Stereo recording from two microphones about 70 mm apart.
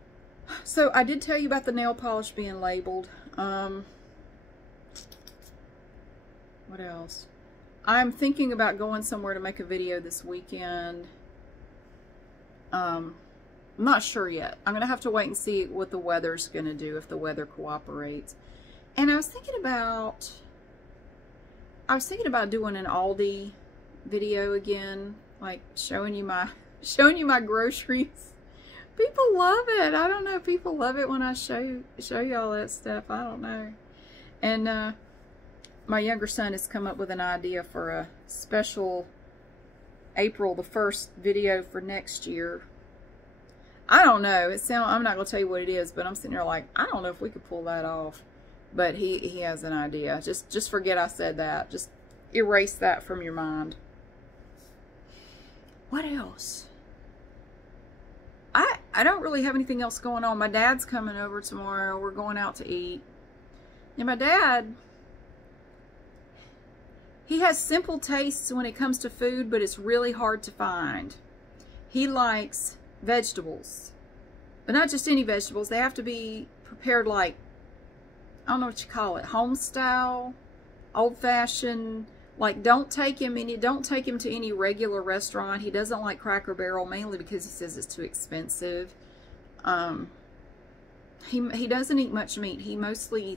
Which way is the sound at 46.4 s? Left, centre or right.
Left.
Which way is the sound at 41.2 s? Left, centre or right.
Left.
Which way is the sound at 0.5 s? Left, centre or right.
Left.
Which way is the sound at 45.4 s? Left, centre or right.
Left.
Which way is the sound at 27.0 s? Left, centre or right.
Left.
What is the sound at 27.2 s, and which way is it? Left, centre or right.
A woman's voice, left.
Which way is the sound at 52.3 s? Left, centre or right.
Left.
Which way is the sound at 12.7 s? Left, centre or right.
Left.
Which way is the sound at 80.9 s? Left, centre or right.
Left.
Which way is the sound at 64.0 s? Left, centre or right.
Left.